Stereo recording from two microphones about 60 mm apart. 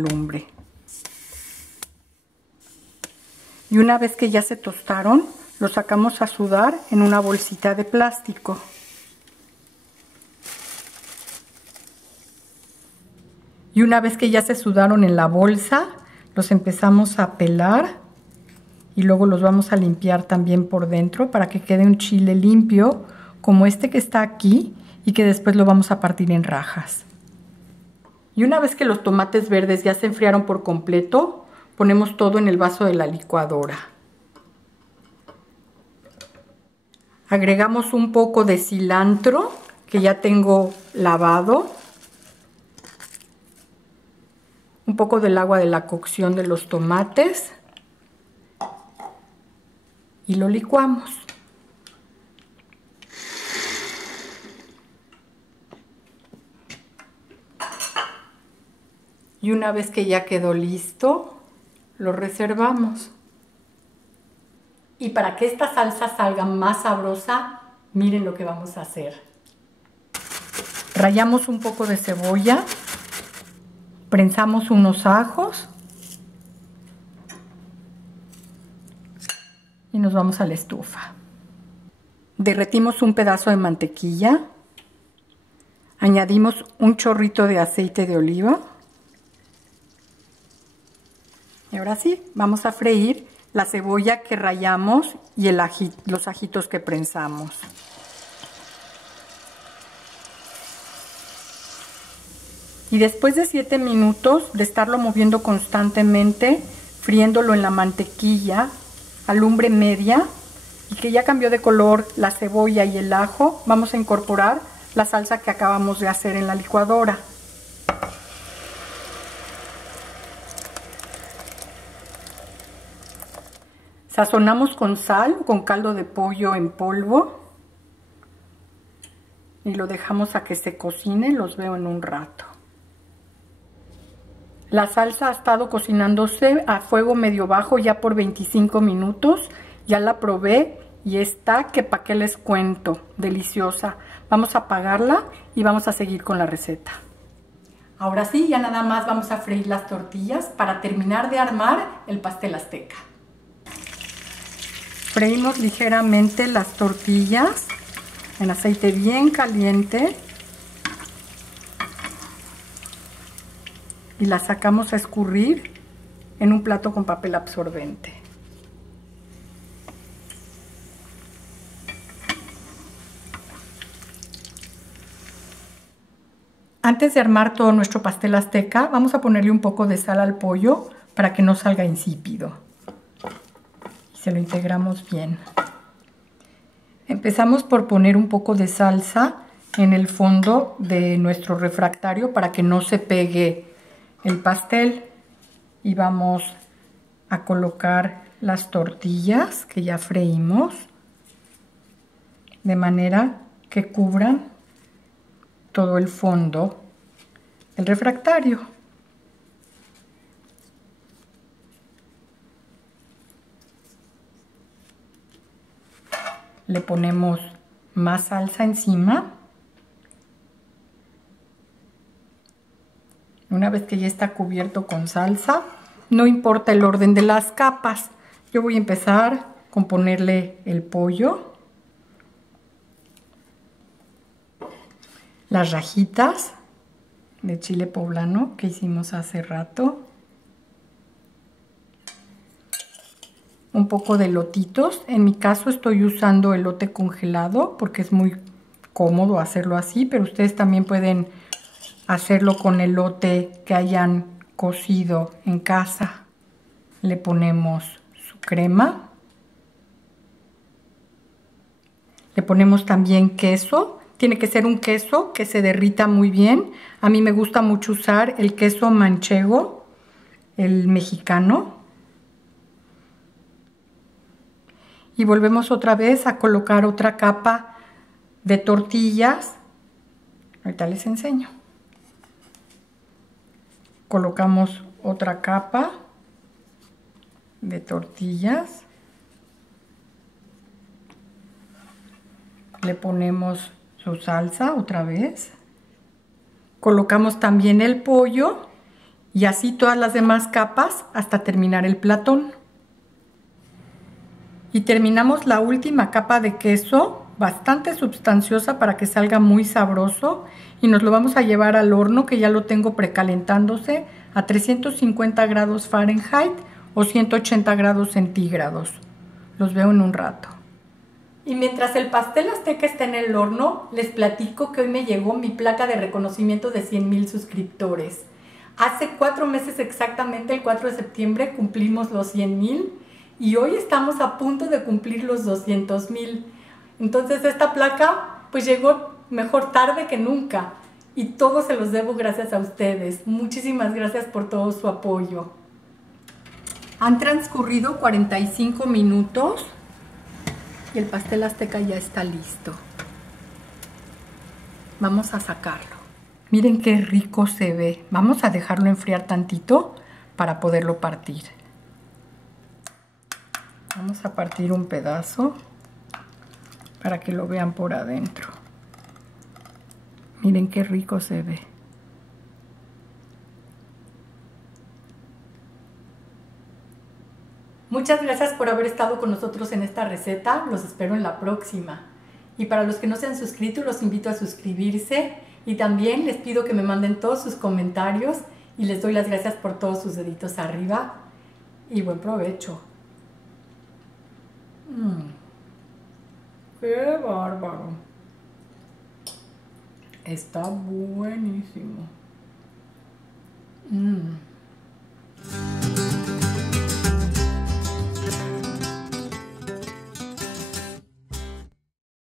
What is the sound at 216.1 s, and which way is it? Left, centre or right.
Dishes, left.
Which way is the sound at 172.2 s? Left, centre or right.
Centre.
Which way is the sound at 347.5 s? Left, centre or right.
Right.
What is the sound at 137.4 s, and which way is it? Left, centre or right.
A woman's voice, right.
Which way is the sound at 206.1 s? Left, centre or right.
Centre.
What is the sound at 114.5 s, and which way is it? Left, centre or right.
Sizzle, right.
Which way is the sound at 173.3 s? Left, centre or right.
Centre.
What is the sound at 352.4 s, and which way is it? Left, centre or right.
A woman's voice, right.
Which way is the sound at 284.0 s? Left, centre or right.
Centre.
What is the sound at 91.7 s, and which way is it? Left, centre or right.
Speech, right.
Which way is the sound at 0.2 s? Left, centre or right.
Right.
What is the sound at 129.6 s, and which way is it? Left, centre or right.
Speech, right.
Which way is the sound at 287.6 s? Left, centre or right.
Centre.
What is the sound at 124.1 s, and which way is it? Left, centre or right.
Speech, right.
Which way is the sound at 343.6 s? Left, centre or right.
Centre.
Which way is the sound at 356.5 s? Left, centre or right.
Centre.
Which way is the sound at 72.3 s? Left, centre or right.
Centre.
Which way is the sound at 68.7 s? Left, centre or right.
Centre.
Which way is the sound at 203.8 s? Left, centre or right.
Left.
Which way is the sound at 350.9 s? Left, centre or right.
Centre.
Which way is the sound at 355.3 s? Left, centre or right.
Right.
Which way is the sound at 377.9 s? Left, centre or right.
Centre.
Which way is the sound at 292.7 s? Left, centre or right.
Left.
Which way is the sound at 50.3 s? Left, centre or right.
Centre.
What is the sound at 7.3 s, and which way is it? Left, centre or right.
Speech, right.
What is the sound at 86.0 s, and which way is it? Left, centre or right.
A woman's voice, right.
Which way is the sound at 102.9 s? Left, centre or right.
Right.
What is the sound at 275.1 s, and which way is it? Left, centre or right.
A woman's voice, centre.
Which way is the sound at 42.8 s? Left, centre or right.
Centre.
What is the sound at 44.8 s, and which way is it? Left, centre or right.
A woman's voice, centre.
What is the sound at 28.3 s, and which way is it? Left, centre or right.
A woman's voice, centre.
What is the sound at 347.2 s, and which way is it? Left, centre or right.
A woman's voice, right.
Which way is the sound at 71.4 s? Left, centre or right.
Centre.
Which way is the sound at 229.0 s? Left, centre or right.
Centre.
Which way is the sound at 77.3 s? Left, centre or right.
Right.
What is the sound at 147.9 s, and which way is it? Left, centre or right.
A woman's voice, centre.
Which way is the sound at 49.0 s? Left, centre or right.
Right.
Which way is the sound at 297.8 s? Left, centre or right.
Centre.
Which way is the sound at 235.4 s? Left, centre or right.
Centre.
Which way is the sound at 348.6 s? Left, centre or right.
Centre.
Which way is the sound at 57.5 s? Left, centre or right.
Right.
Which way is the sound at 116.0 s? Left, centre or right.
Right.